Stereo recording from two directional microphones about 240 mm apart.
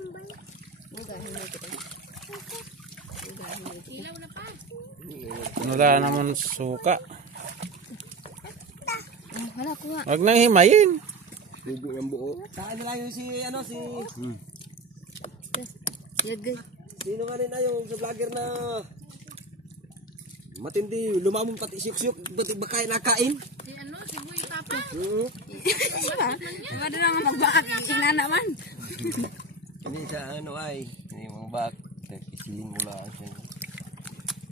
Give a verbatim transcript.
Wala naman suka. Wag nang himayin. Bubo ng buo. Saan na lang yung si ano si hmm. Sino nga rin na yung sa vlogger na matindi, lumamon pati siyuk-siyuk, pati bakain nakain. Si ano, si Buy Papa? Oo. Diba doon naman magbakak, ina naman. Kami sa ano ay, yung magbakak, kisiling mo lang siya.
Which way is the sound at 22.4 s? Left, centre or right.
Right.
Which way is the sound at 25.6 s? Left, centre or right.
Left.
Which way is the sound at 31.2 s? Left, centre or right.
Centre.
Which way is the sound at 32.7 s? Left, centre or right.
Centre.